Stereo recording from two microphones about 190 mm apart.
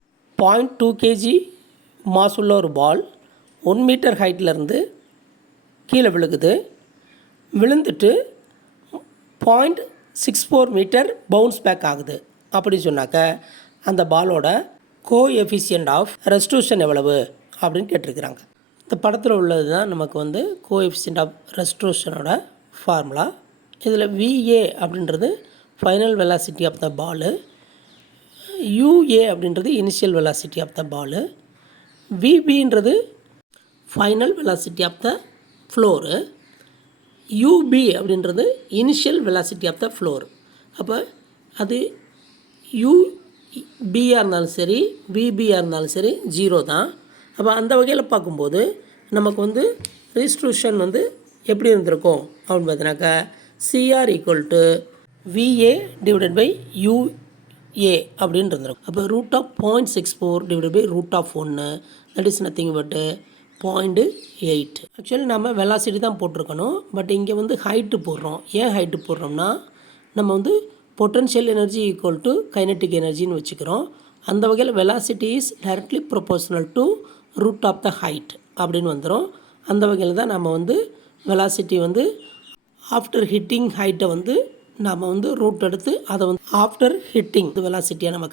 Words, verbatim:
Point two KG mass உள்ள ஒரு பால் one metre ஹைட்லேருந்து கீழே விழுகுது. விழுந்துட்டு point six four metre bounce back ஆகுது. அப்படி சொன்னாக்க அந்த பாலோட கோஎஃபிஷியன்ட் ஆஃப் ரெஸ்ட்ரூஷன் எவ்வளவு அப்படின்னு கேட்டிருக்கிறாங்க. இந்த படத்தில் உள்ளது தான் நமக்கு வந்து கோஎஃபிஷியன்ட் ஆஃப் ரெஸ்ட்ரூஷனோட ஃபார்முலா. இதில் விஏ அப்படின்றது final velocity of the Balu, UA அப்படின்றது initial velocity of the Balu, விபின்றது final velocity of the floor, UP அப்படின்றது initial velocity of the floor. அப்போ அது யூபியாக இருந்தாலும் சரி விபியாக இருந்தாலும் சரி ஜீரோ தான். அப்போ அந்த வகையில் பார்க்கும்போது நமக்கு வந்து ரெஸ்ட்ரூஷன் வந்து எப்படி இருந்திருக்கும் அப்படின்னு பார்த்தீங்கன்னாக்கா CR equal to VA divided by UA அப்படின்னு இருந்திருக்கும். அப்போ root of point six four divided by root of ஒன்று, தட் இஸ் நத்திங் பட்டு பாயிண்ட் எயிட். ஆக்சுவலி நம்ம வெலாசிட்டி தான் போட்டிருக்கணும், பட் இங்கே வந்து ஹைட்டு போடுறோம். ஏன் ஹைட்டு போடுறோம்னா நம்ம வந்து potential energy equal to kinetic எனர்ஜின்னு வச்சுக்கிறோம். அந்த வகையில் velocity is directly proportional to root of the height அப்படின்னு வந்துடும். அந்த வகையில் தான் நம்ம வந்து வெலாசிட்டி வந்து ஆஃப்டர் ஹிட்டிங் ஹைட்டை வந்து நம்ம வந்து ரூட் எடுத்து அதை வந்து ஆஃப்டர் ஹிட்டிங் வெலாசிட்டியாக நம்ம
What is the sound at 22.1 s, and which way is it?
Speech, 35° right (ahead or behind).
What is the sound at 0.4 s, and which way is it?
A woman's voice, 40° right (ahead or behind).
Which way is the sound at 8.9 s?
30° right (ahead or behind).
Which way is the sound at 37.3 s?
30° right (ahead or behind).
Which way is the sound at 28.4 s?
35° right (ahead or behind).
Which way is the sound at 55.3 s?
35° right (ahead or behind).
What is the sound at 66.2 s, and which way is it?
A woman's voice, 35° right (ahead or behind).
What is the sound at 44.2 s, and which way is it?
Speech, 30° right (ahead or behind).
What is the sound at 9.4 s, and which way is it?
A woman's voice, 40° right (ahead or behind).